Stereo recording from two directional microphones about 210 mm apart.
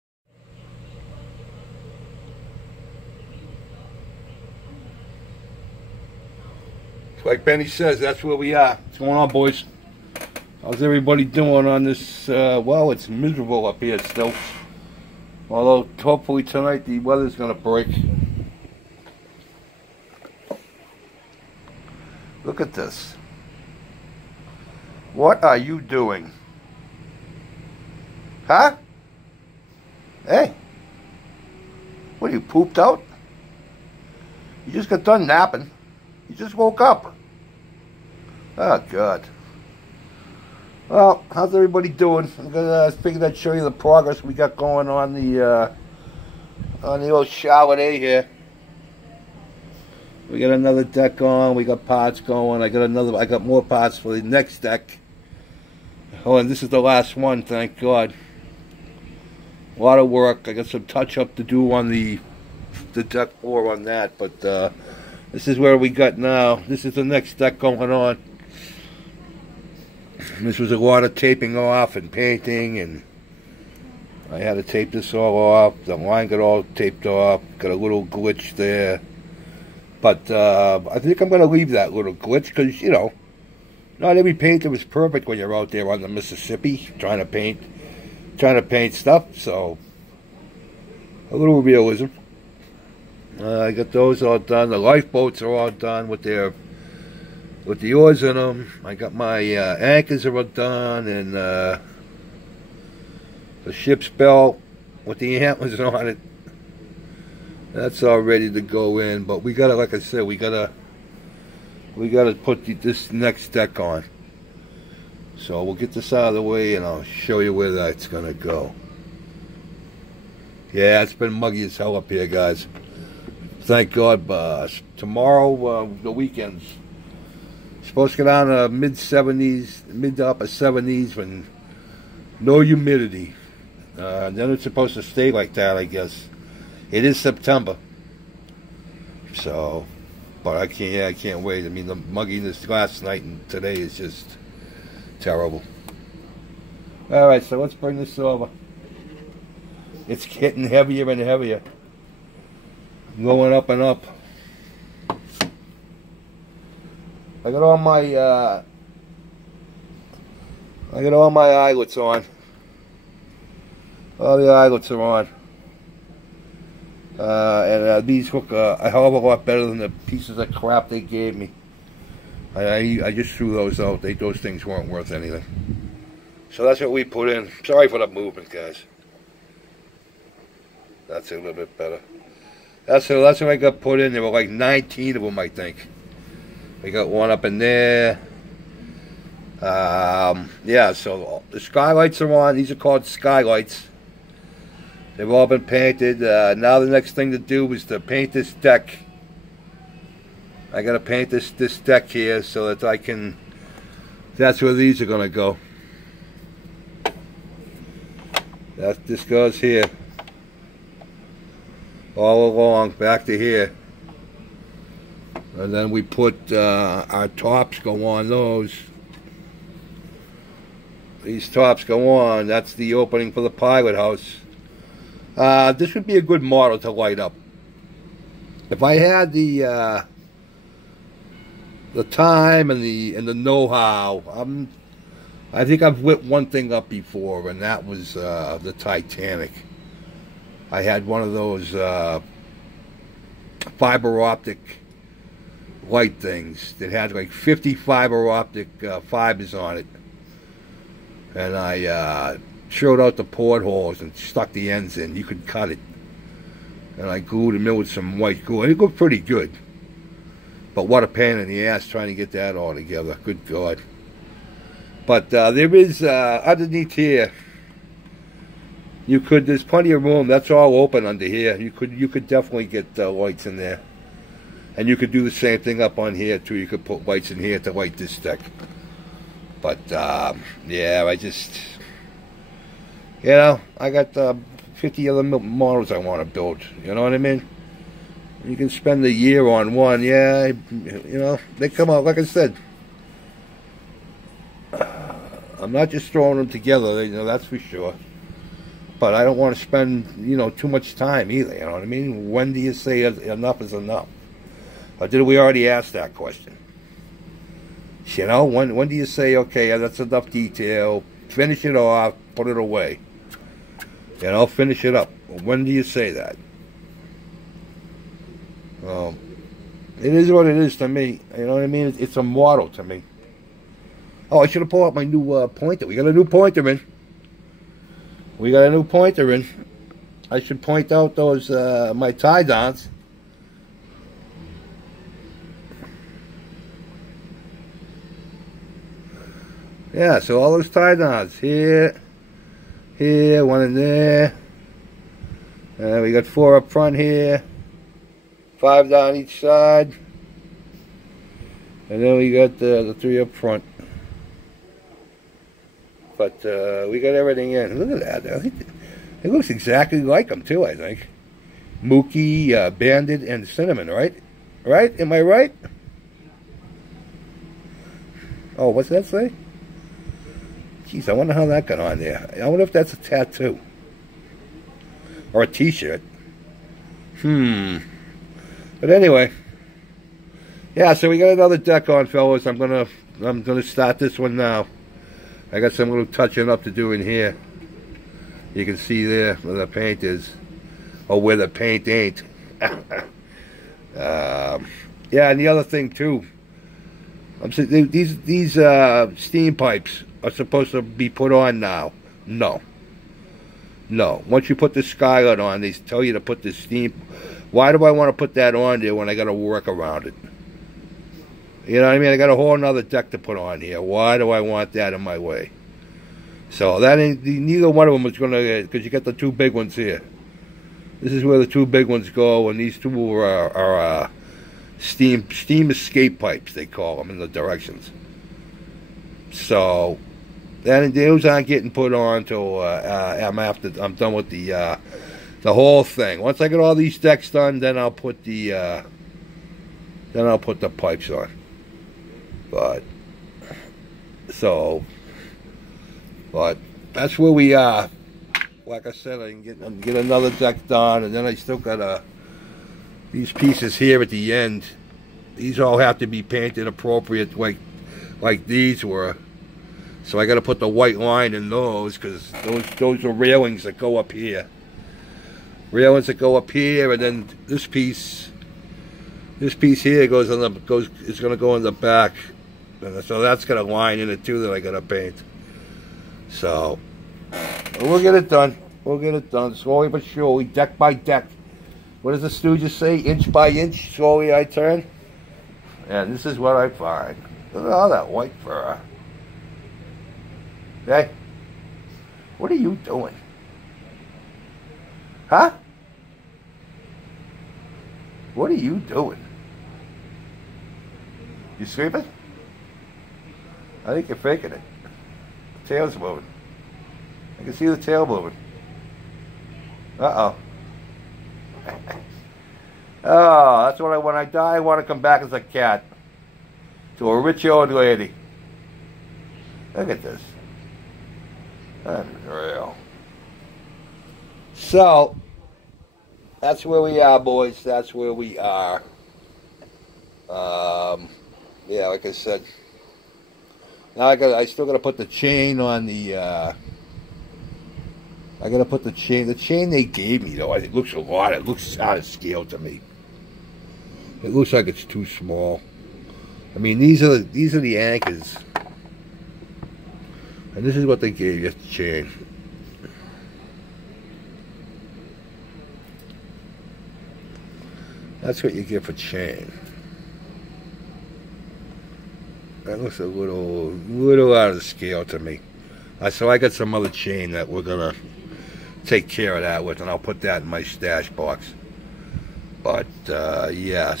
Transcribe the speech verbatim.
Like Benny says, that's where we are. What's going on, boys? How's everybody doing on this? Uh, well, it's miserable up here still. Although, hopefully tonight the weather's going to break. Look at this. What are you doing? Huh? Hey. What, you pooped out? You just got done napping. You just woke up. Oh, God. Well, how's everybody doing? I'm gonna uh, figured I'd show you the progress we got going on the uh, on the old Charlotte A here. We got another deck on. We got parts going. I got another. I got more parts for the next deck. Oh, and this is the last one. Thank God. A lot of work. I got some touch up to do on the the deck four on that, but. Uh, This is where we got now. This is the next deck going on. This was a lot of taping off and painting, and I had to tape this all off. The line got all taped off. Got a little glitch there. But uh, I think I'm going to leave that little glitch because, you know, not every painter is perfect when you're out there on the Mississippi trying to paint, trying to paint stuff. So, a little realism. Uh, I got those all done. The lifeboats are all done with their with the oars in them. I got my uh, anchors are all done, and uh, the ship's belt with the antlers on it. That's all ready to go in. But we gotta, like I said, we gotta we gotta put the, this next deck on. So we'll get this out of the way, and I'll show you where that's gonna go. Yeah, it's been muggy as hell up here, guys. Thank God, uh, tomorrow, uh, the weekend's supposed to get down to mid seventies, mid to upper seventies, and no humidity. Uh, and then it's supposed to stay like that, I guess. It is September. So, but I can't, yeah, I can't wait. I mean, the mugginess last night and today is just terrible. Alright, so let's bring this over. It's getting heavier and heavier. Going up and up. I got all my uh, I got all my eyelets on. Hadi algo, Tamar. Uh, and uh, these hook uh, a hell of a lot better than the pieces of crap they gave me. I, I, I just threw those out. They, those things weren't worth anything. So that's what we put in. Sorry for the movement, guys. That's a little bit better. That's, a, that's what I got put in. There were like nineteen of them, I think. We got one up in there. Um, yeah, so the skylights are on. These are called skylights. They've all been painted. Uh, now the next thing to do is to paint this deck. I gotta paint this this deck here so that I can. That's where these are gonna go. That this goes here, all along back to here, and then we put uh, our tops go on those. These tops go on. That's the opening for the pilot house. Uh, this would be a good model to light up. If I had the uh, the time and the and the know-how, I'm I think I've lit one thing up before, and that was uh, the Titanic. I had one of those uh, fiber optic light things that had like fifty fiber optic uh, fibers on it, and I uh, showed out the portholes and stuck the ends in. You could cut it, and I glued them in with some white glue, and it looked pretty good. But what a pain in the ass trying to get that all together. Good God. But uh, there is uh, underneath here. You could. There's plenty of room. That's all open under here. You could. You could definitely get uh, lights in there, and you could do the same thing up on here too. You could put lights in here to light this deck. But um, yeah, I just, you know, I got uh, fifty other models I want to build. You know what I mean? You can spend a year on one. Yeah, you know, they come out like I said. I'm not just throwing them together. You know, that's for sure. But I don't want to spend, you know, too much time either, you know what I mean? When do you say enough is enough? Or did we already ask that question? You know, when, when do you say, okay, that's enough detail, finish it off, put it away? You know, finish it up. When do you say that? Um, it is what it is to me. You know what I mean? It's a motto to me. Oh, I should have pulled out my new uh, pointer. We got a new pointer in. We got a new pointer in. I should point out those, uh, my tie-downs. Yeah, so all those tie-downs. Here, here, one in there. Uh, we got four up front here. Five down each side. And then we got the, the three up front. But uh, we got everything in. Look at that. It looks exactly like them, too, I think. Mookie, uh, Bandit, and Cinnamon, right? Right? Am I right? Oh, what's that say? Jeez, I wonder how that got on there. I wonder if that's a tattoo. Or a t-shirt. Hmm. But anyway. Yeah, so we got another deck on, fellas. I'm gonna I'm gonna start this one now. I got some little touching up to do in here. You can see there where the paint is. Or where the paint ain't. um, yeah, and the other thing too. I'm saying these these uh, steam pipes are supposed to be put on now. No. No. Once you put the skylight on, they tell you to put the steam. Why do I want to put that on there when I got to work around it? You know what I mean? I got a whole nother deck to put on here. Why do I want that in my way? So that ain't, neither one of them is going to, because you got the two big ones here. This is where the two big ones go, and these two are, are uh, steam steam escape pipes, they call them in the directions. So that those aren't getting put on till uh, uh, I'm after I'm done with the uh, the whole thing. Once I get all these decks done, then I'll put the uh, then I'll put the pipes on. But so, but that's where we are. Like I said, I can get, I can get another deck done, and then I still got uh, these pieces here at the end. These all have to be painted appropriate, like like these were. So I got to put the white line in those, because those those are railings that go up here. Railings that go up here, and then this piece, this piece here goes on the goes is going to go in the back, and so that's got a line in it too that I got to paint. So. We'll get it done. We'll get it done. Slowly but surely, deck by deck. What does the Stooges say? Inch by inch, slowly I turn. And this is what I find. Look at all that white fur. Hey, what are you doing? Huh? What are you doing? You sleeping? I think you're faking it. The tail's moving. I can see the tail moving. Uh-oh. Oh, that's what I, when I die, I want to come back as a cat. To a rich old lady. Look at this. Unreal. So, that's where we are, boys. That's where we are. Um, yeah, like I said. Now I got. I still got to put the chain on the... Uh, I gotta put the chain. The chain they gave me, though, it looks a lot. It looks out of scale to me. It looks like it's too small. I mean, these are the, these are the anchors, and this is what they gave you, the chain. That's what you get for chain. That looks a little, little out of scale to me. Uh, so I got some other chain that we're gonna take care of that with, and I'll put that in my stash box. But uh, yeah.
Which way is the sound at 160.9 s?
20° right (ahead or behind).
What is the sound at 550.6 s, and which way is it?
Speech, 10° right (ahead or behind).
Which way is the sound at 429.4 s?
5° right (ahead or behind).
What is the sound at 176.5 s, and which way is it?
Speech, centre (ahead or behind).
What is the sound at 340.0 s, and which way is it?
Speech, 10° right (ahead or behind).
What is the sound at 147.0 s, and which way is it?
A man's voice, 30° right (ahead or behind).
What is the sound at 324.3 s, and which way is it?
Speech, 15° right (ahead or behind).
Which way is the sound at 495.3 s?
5° right (ahead or behind).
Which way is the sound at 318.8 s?
15° right (ahead or behind).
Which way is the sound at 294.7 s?
10° left (ahead or behind).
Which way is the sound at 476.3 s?
20° right (ahead or behind).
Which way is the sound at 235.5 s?
30° right (ahead or behind).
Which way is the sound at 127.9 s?
15° right (ahead or behind).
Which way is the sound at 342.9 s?
10° right (ahead or behind).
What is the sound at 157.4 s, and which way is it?
A man's voice, 30° right (ahead or behind).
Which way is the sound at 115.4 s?
25° right (ahead or behind).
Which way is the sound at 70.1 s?
15° right (ahead or behind).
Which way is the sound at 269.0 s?
5° right (ahead or behind).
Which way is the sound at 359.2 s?
10° right (ahead or behind).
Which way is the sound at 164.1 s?
15° right (ahead or behind).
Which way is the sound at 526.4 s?
30° left (ahead or behind).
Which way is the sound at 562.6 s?
Centre (ahead or behind).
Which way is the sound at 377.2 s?
5° right (ahead or behind).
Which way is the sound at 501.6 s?
10° right (ahead or behind).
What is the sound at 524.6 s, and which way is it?
Speech, 30° left (ahead or behind).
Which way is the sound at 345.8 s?
15° right (ahead or behind).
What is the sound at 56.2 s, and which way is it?
Speech, centre (ahead or behind).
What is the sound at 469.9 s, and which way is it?
Speech, centre (ahead or behind).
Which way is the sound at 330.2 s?
25° right (ahead or behind).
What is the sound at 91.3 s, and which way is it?
Speech, 15° right (ahead or behind).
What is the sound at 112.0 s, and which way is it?
Speech, 5° right (ahead or behind).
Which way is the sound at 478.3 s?
15° right (ahead or behind).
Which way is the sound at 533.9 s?
20° left (ahead or behind).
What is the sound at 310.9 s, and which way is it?
Speech, 15° right (ahead or behind).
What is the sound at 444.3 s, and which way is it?
Speech, 10° right (ahead or behind).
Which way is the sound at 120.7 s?
15° right (ahead or behind).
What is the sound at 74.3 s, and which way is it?
Speech, 10° right (ahead or behind).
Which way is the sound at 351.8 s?
10° right (ahead or behind).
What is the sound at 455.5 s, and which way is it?
Speech, 5° right (ahead or behind).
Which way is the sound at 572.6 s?
5° right (ahead or behind).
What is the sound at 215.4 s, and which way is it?
Speech, 20° right (ahead or behind).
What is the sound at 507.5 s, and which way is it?
Speech, 10° right (ahead or behind).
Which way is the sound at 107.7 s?
5° right (ahead or behind).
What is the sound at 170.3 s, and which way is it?
Speech, 25° right (ahead or behind).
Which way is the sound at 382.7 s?
5° right (ahead or behind).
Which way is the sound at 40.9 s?
15° left (ahead or behind).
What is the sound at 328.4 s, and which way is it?
Speech, 25° right (ahead or behind).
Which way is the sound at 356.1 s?
10° right (ahead or behind).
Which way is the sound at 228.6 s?
20° right (ahead or behind).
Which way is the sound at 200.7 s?
Centre (ahead or behind).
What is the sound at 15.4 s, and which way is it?
Speech, 5° right (ahead or behind).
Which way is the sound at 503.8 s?
10° right (ahead or behind).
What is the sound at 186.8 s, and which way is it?
Speech, centre (ahead or behind).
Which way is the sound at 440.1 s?
5° right (ahead or behind).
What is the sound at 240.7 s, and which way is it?
Speech, 15° right (ahead or behind).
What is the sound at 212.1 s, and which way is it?
Speech, 5° right (ahead or behind).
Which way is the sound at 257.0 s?
10° right (ahead or behind).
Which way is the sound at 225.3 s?
15° right (ahead or behind).